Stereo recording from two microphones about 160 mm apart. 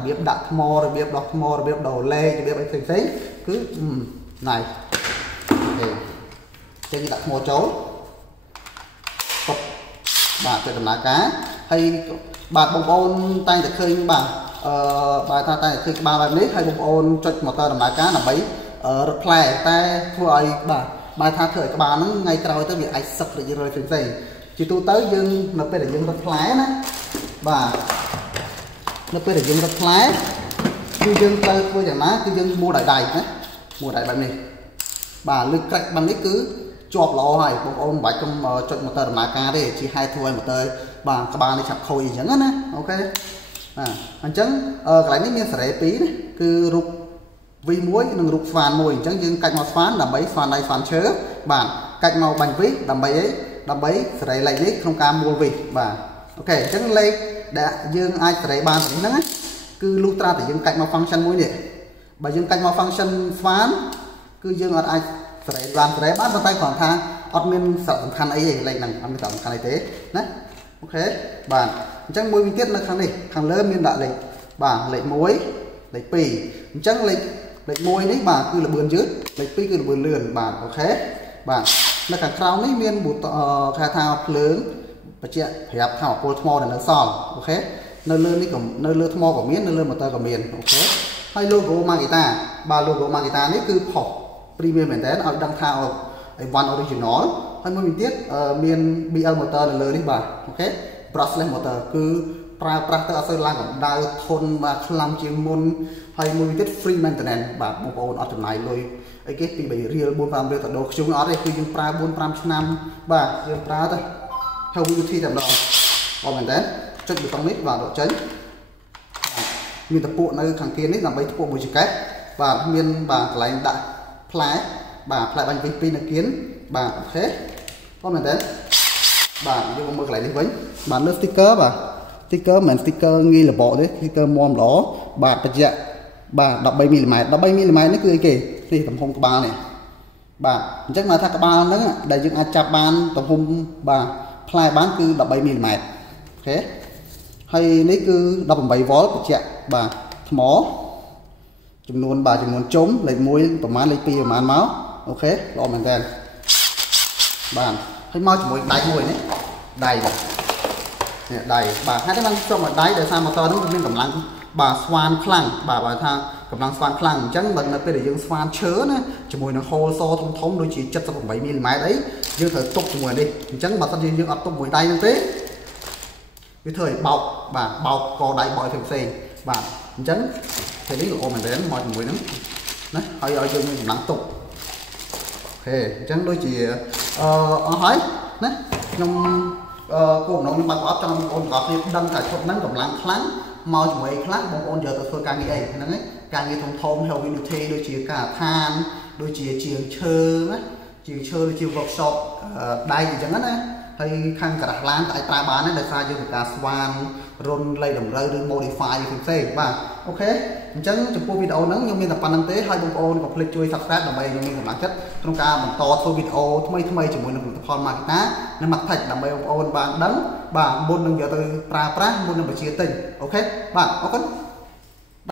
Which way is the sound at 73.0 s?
20° left (ahead or behind).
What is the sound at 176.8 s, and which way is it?
A man's voice, centre (ahead or behind).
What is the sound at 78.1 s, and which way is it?
Speech, 25° left (ahead or behind).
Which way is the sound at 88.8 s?
30° left (ahead or behind).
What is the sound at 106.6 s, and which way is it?
A man's voice, 20° left (ahead or behind).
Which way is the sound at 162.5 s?
5° left (ahead or behind).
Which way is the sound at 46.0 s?
25° left (ahead or behind).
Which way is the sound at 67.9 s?
20° left (ahead or behind).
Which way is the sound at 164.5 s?
5° left (ahead or behind).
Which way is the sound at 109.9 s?
20° left (ahead or behind).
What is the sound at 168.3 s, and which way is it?
A man's voice, centre (ahead or behind).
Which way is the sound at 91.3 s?
20° left (ahead or behind).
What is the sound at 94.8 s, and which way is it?
A man's voice, 20° left (ahead or behind).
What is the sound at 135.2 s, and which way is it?
A man's voice, 55° left (ahead or behind).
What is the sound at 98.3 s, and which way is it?
A man's voice, 25° left (ahead or behind).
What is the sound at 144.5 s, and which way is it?
Speech, 45° left (ahead or behind).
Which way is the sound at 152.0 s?
45° left (ahead or behind).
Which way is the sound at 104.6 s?
20° left (ahead or behind).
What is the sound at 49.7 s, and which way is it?
Speech, 25° left (ahead or behind).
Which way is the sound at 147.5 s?
45° left (ahead or behind).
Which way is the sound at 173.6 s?
10° left (ahead or behind).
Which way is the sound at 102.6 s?
25° left (ahead or behind).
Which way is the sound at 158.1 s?
25° left (ahead or behind).